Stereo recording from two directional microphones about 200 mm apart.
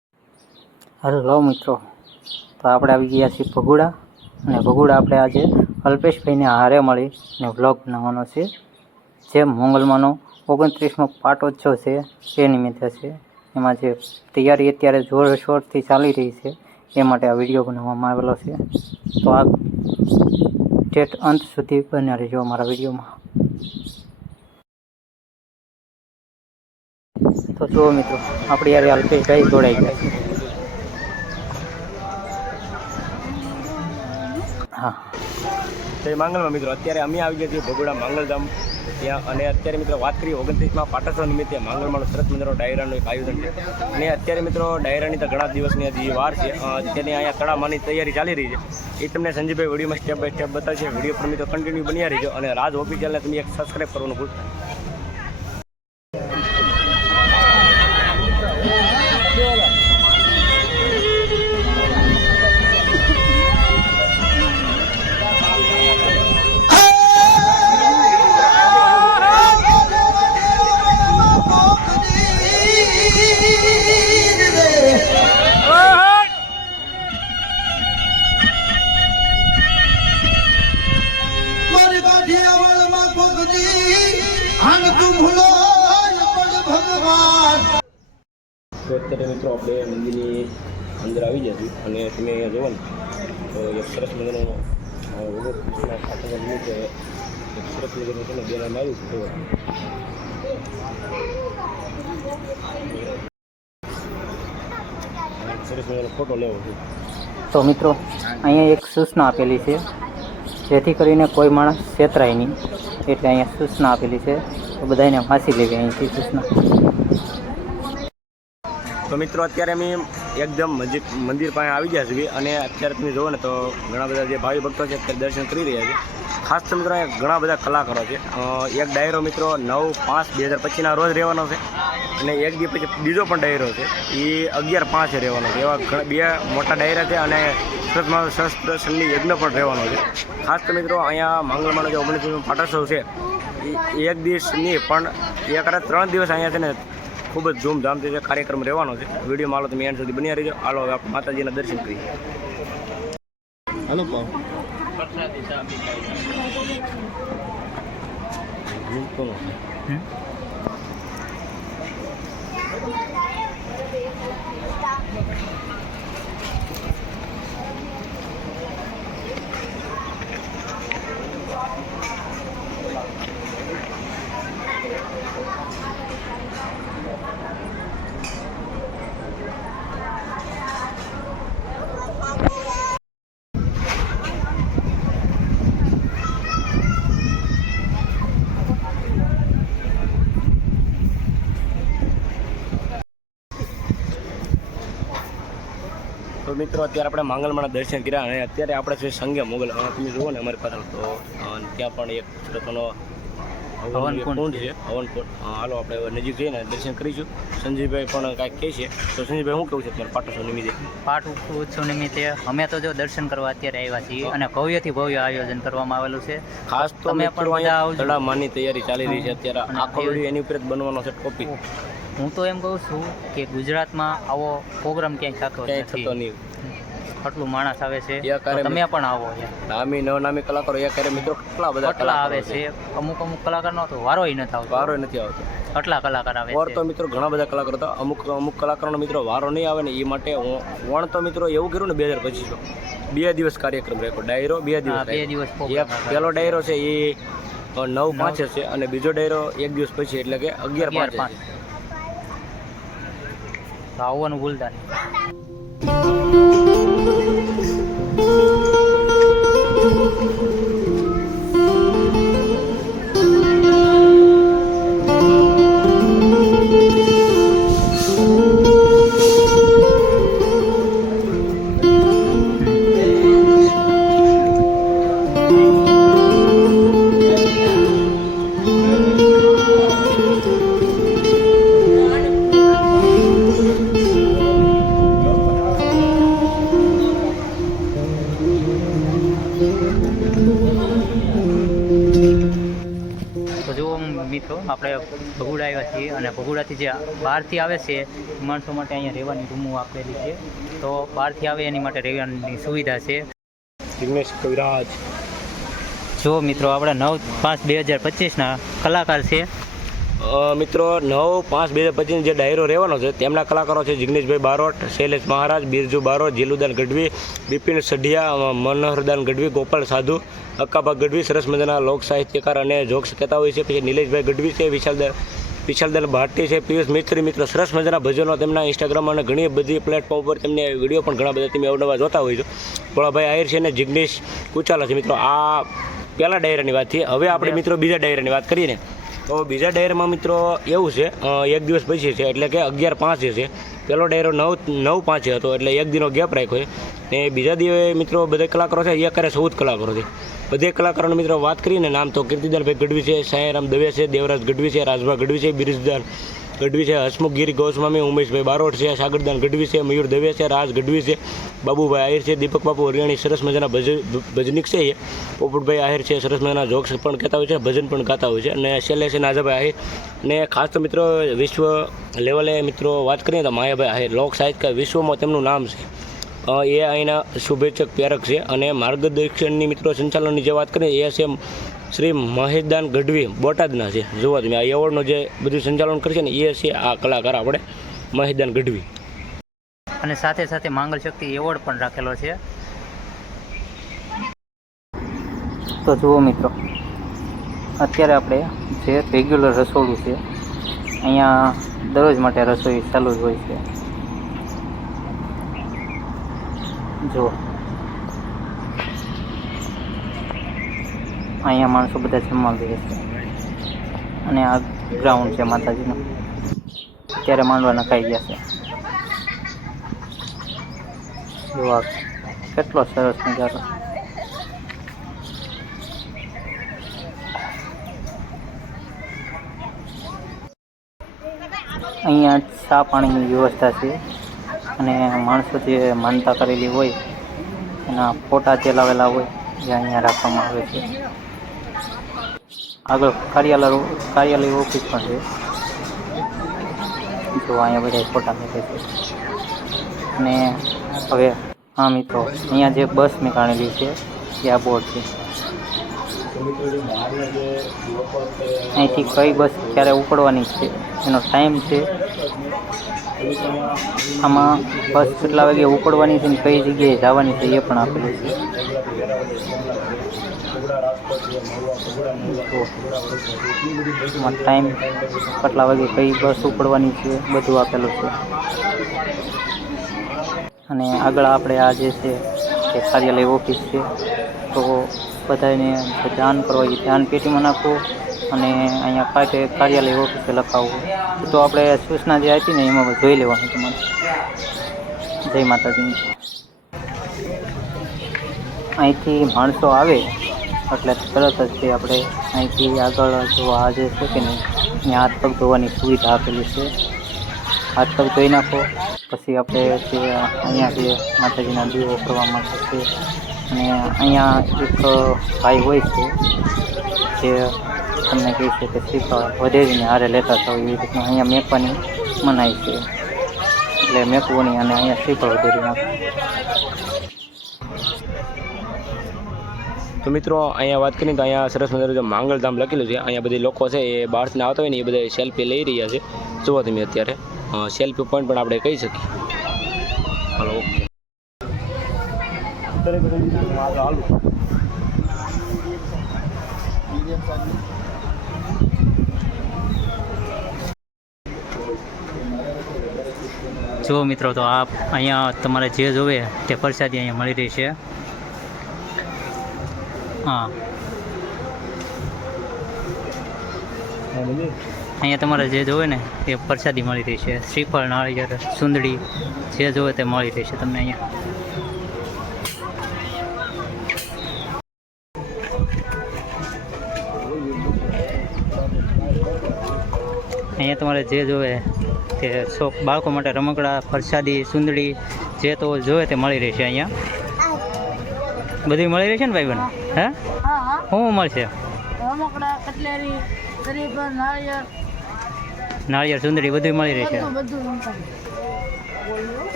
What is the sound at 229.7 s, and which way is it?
Speech, 5° right (ahead or behind).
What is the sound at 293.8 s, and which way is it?
Speech, centre (ahead or behind).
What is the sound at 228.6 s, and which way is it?
Speech, 5° left (ahead or behind).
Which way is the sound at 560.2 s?
5° left (ahead or behind).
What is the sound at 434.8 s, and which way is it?
Speech, 5° right (ahead or behind).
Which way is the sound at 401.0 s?
10° right (ahead or behind).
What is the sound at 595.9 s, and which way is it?
Speech, 10° right (ahead or behind).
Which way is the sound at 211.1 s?
5° left (ahead or behind).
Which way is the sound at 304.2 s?
50° right (ahead or behind).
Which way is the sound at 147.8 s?
15° right (ahead or behind).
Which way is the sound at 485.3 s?
10° right (ahead or behind).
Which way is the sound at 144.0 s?
15° right (ahead or behind).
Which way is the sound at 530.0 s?
5° left (ahead or behind).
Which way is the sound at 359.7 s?
35° right (ahead or behind).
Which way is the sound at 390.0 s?
Centre (ahead or behind).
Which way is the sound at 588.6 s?
5° right (ahead or behind).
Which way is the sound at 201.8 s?
Centre (ahead or behind).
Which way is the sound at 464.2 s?
5° right (ahead or behind).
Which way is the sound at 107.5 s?
15° right (ahead or behind).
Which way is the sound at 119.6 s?
10° right (ahead or behind).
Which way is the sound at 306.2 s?
5° right (ahead or behind).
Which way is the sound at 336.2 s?
30° right (ahead or behind).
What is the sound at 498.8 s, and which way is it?
Speech, 10° right (ahead or behind).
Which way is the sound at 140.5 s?
Centre (ahead or behind).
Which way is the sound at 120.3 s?
10° right (ahead or behind).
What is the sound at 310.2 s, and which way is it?
Speech, 35° right (ahead or behind).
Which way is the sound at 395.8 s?
15° right (ahead or behind).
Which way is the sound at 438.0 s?
10° right (ahead or behind).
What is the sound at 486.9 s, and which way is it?
Speech, 5° right (ahead or behind).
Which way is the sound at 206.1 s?
Centre (ahead or behind).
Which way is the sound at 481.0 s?
10° right (ahead or behind).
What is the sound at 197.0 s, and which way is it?
Speech, 5° right (ahead or behind).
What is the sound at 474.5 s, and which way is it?
Speech, 10° right (ahead or behind).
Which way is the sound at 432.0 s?
10° right (ahead or behind).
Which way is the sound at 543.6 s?
30° left (ahead or behind).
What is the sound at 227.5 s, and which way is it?
Speech, centre (ahead or behind).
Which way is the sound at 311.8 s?
30° right (ahead or behind).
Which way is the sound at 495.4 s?
10° right (ahead or behind).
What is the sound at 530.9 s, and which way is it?
Speech, 25° right (ahead or behind).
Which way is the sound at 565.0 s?
Centre (ahead or behind).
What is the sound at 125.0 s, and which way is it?
Speech, 15° right (ahead or behind).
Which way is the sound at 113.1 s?
10° right (ahead or behind).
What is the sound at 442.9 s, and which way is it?
Speech, 5° right (ahead or behind).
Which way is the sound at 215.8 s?
5° left (ahead or behind).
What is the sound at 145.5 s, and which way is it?
Speech, 5° right (ahead or behind).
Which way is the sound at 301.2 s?
Centre (ahead or behind).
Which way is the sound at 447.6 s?
5° right (ahead or behind).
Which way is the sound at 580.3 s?
10° right (ahead or behind).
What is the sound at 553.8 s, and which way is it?
Speech, 5° left (ahead or behind).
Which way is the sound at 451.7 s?
Centre (ahead or behind).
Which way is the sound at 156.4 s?
35° left (ahead or behind).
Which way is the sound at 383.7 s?
35° right (ahead or behind).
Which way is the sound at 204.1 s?
5° left (ahead or behind).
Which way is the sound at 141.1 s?
15° right (ahead or behind).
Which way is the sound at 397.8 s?
10° right (ahead or behind).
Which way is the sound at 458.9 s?
5° right (ahead or behind).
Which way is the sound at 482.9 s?
5° right (ahead or behind).